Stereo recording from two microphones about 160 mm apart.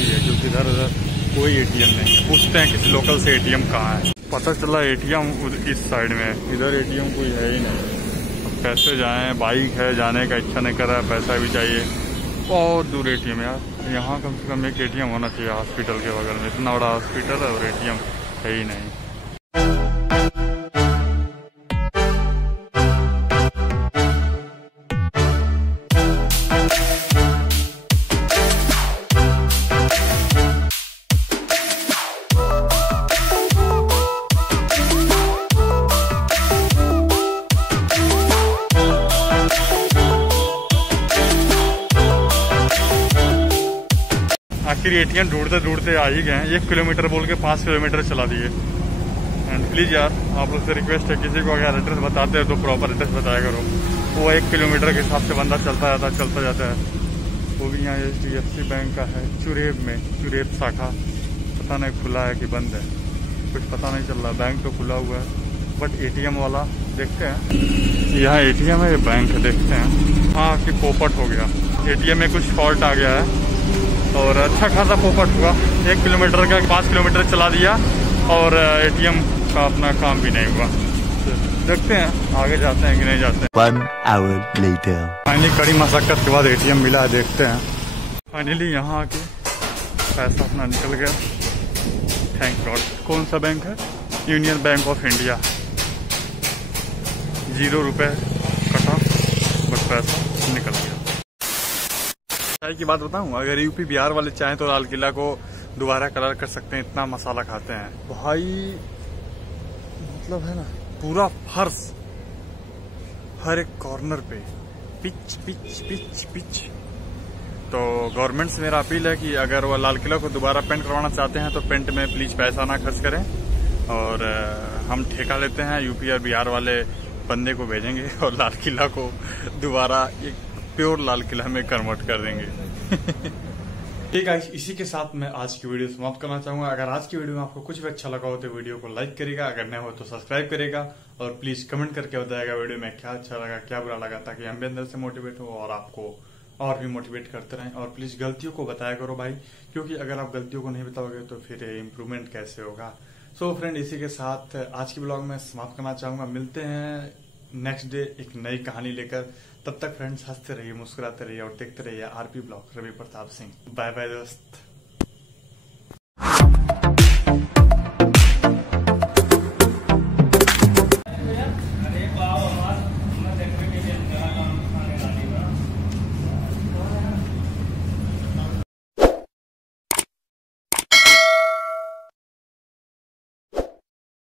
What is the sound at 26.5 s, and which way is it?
Music, centre (ahead or behind).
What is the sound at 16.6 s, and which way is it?
Speech, centre (ahead or behind).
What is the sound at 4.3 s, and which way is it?
Speech, 15° left (ahead or behind).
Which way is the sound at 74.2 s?
10° left (ahead or behind).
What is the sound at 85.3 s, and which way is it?
Speech, 15° left (ahead or behind).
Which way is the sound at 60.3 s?
15° left (ahead or behind).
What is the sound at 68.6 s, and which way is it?
Speech, 25° right (ahead or behind).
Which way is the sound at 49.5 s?
10° left (ahead or behind).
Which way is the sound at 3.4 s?
5° left (ahead or behind).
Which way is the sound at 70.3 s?
5° left (ahead or behind).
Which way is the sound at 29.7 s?
Centre (ahead or behind).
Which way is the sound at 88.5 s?
10° left (ahead or behind).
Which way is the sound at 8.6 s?
5° right (ahead or behind).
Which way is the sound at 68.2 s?
10° right (ahead or behind).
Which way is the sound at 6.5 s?
25° left (ahead or behind).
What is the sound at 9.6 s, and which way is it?
Speech, 15° left (ahead or behind).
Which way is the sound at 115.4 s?
15° left (ahead or behind).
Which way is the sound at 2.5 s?
5° left (ahead or behind).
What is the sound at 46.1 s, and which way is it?
Speech, 10° left (ahead or behind).